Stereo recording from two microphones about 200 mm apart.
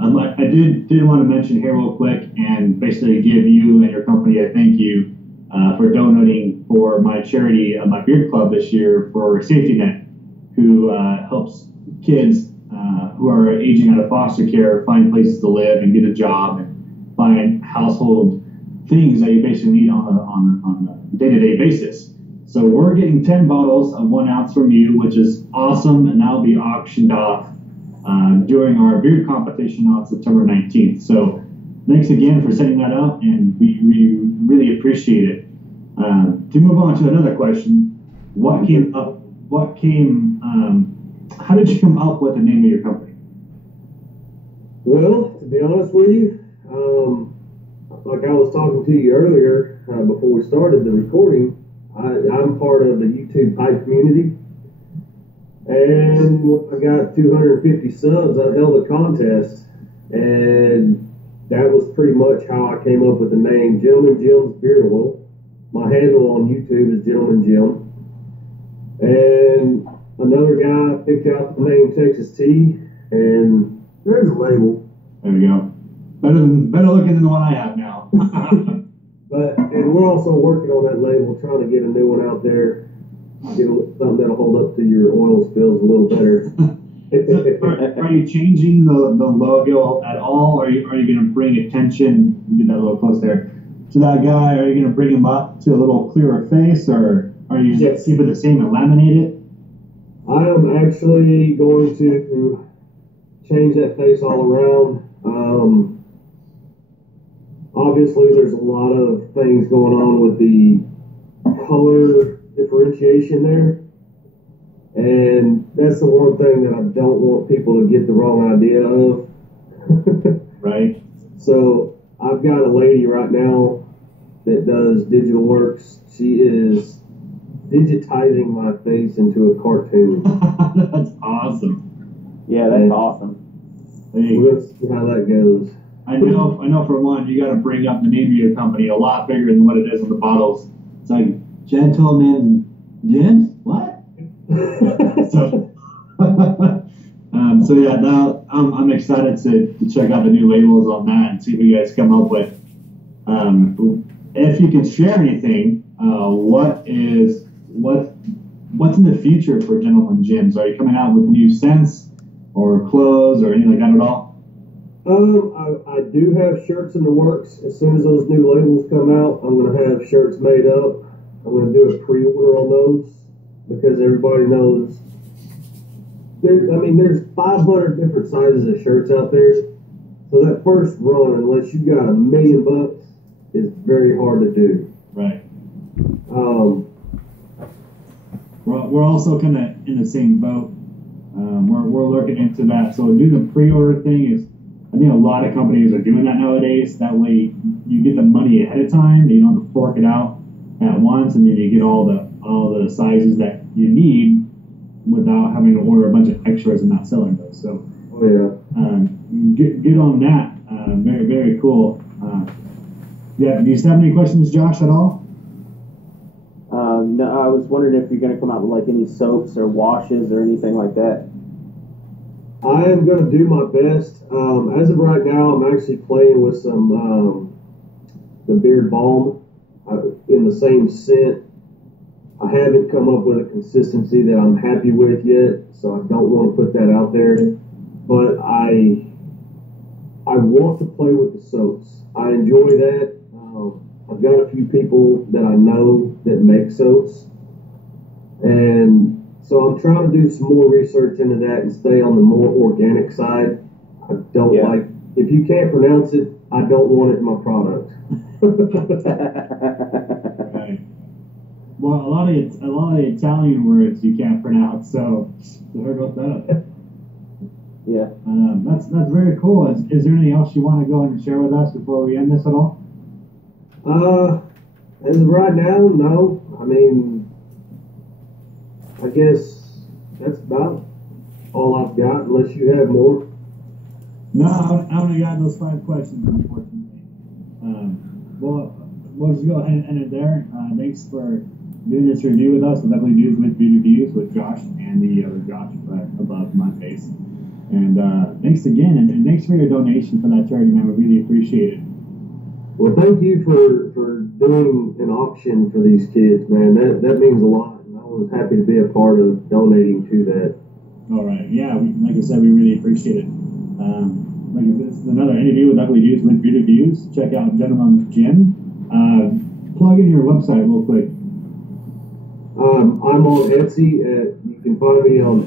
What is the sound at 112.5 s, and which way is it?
A man's voice, 35° left (ahead or behind).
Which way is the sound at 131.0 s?
25° right (ahead or behind).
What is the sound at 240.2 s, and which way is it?
A man's voice, 35° left (ahead or behind).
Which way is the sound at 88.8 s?
25° right (ahead or behind).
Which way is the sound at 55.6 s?
40° left (ahead or behind).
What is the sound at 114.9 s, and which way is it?
A man's voice, 35° left (ahead or behind).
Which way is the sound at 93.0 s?
25° right (ahead or behind).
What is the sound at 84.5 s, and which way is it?
Speech, 35° left (ahead or behind).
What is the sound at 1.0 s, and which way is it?
A man's voice, 25° right (ahead or behind).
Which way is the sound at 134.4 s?
35° left (ahead or behind).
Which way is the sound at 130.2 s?
20° right (ahead or behind).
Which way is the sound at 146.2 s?
30° right (ahead or behind).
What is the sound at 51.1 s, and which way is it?
Speech, 35° left (ahead or behind).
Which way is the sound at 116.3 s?
40° left (ahead or behind).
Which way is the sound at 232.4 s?
30° left (ahead or behind).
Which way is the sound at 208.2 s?
30° left (ahead or behind).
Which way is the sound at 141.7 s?
25° right (ahead or behind).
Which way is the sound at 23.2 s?
30° right (ahead or behind).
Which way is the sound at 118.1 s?
35° left (ahead or behind).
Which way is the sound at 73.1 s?
35° left (ahead or behind).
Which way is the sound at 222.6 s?
35° left (ahead or behind).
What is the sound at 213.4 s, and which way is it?
Speech, 30° right (ahead or behind).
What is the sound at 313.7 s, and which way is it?
A man's voice, 35° right (ahead or behind).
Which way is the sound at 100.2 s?
35° left (ahead or behind).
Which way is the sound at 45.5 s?
40° left (ahead or behind).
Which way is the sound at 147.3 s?
20° right (ahead or behind).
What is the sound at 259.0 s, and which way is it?
A man's voice, 35° left (ahead or behind).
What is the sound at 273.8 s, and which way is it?
A man's voice, 40° left (ahead or behind).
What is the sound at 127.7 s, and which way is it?
A man's voice, 35° left (ahead or behind).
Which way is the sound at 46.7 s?
35° left (ahead or behind).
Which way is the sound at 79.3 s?
40° left (ahead or behind).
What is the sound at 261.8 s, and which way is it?
Speech, 25° right (ahead or behind).